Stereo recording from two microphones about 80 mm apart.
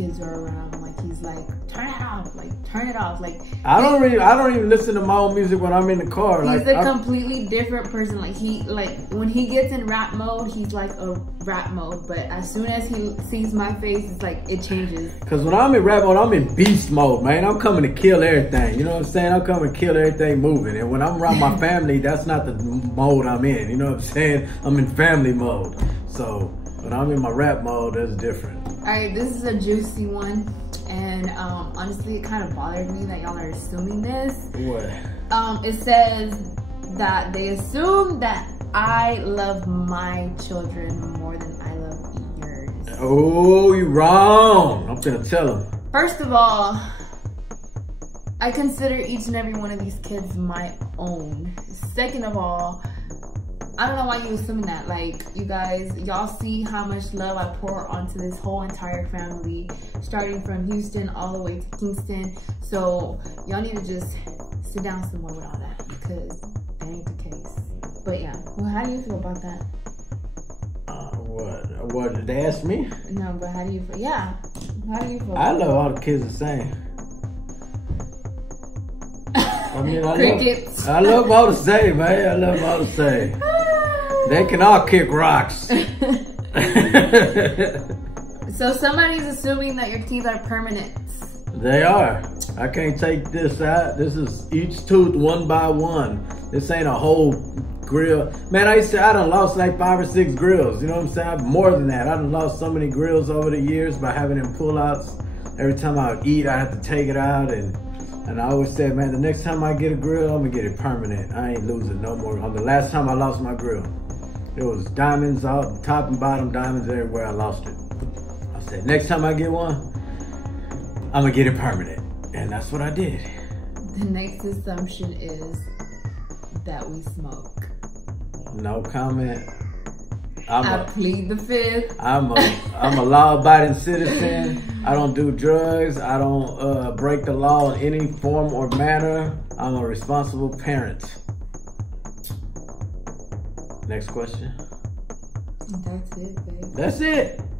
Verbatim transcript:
kids are around, like he's like, turn it off, like turn it off, like I don't really, I don't even listen to my own music when I'm in the car. He's like, a I'm, completely different person. Like he, like when he gets in rap mode, he's like a rap mode. But as soon as he sees my face, it's like it changes. Cause when I'm in rap mode, I'm in beast mode, man. I'm coming to kill everything. You know what I'm saying? I'm coming to kill everything moving. And when I'm around my family, that's not the mode I'm in. You know what I'm saying? I'm in family mode. So when I'm in my rap mode, that's different. All right, this is a juicy one, and um, honestly, it kind of bothered me that y'all are assuming this. What? Um, it says that they assume that I love my children more than I love yours. Oh, you wrong. I'm gonna tell them. First of all, I consider each and every one of these kids my own. Second of all, I don't know why you assuming that. Like, you guys, y'all see how much love I pour onto this whole entire family, starting from Houston all the way to Kingston. So y'all need to just sit down somewhere with all that, because that ain't the case. But yeah, well, how do you feel about that? Uh, what? What did they ask me? No, but how do you feel? Yeah, how do you feel? I love all the kids the same. I mean, I Crickets. love, I love all the same, man. I love all the same. They can all kick rocks. So somebody's assuming that your teeth are permanent. They are. I can't take this out. This is each tooth one by one. This ain't a whole grill. Man, I used to, I done lost like five or six grills. You know what I'm saying? More than that. I done lost so many grills over the years by having them pull-outs. Every time I would eat, I had to take it out. And And I always said, man, the next time I get a grill, I'm gonna get it permanent. I ain't losing no more. On the last time I lost my grill, it was diamonds, all top and bottom diamonds everywhere. I lost it. I said, next time I get one, I'm gonna get it permanent. And that's what I did. The next assumption is that we smoke. No comment. I'm I a, plead the fifth. I'm a, I'm a law-abiding citizen. I don't do drugs. I don't uh, break the law in any form or manner. I'm a responsible parent. Next question. That's it, babe. That's it.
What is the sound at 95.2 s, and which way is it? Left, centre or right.
A man's voice, centre.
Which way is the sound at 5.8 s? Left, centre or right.
Centre.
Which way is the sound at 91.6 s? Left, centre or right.
Centre.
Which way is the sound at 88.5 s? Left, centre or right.
Right.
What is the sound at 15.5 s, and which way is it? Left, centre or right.
A man's voice, centre.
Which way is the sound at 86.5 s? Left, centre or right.
Left.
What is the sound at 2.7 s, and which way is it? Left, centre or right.
A woman's voice, right.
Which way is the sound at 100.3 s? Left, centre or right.
Centre.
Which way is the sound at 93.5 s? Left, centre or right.
Centre.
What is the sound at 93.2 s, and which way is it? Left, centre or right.
A man's voice, centre.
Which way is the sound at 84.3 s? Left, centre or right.
Centre.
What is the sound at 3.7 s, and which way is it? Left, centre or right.
A man's voice, centre.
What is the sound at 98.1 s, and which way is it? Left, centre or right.
A man's voice, centre.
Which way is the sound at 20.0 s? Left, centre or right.
Centre.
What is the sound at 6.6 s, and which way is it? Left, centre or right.
A woman's voice, right.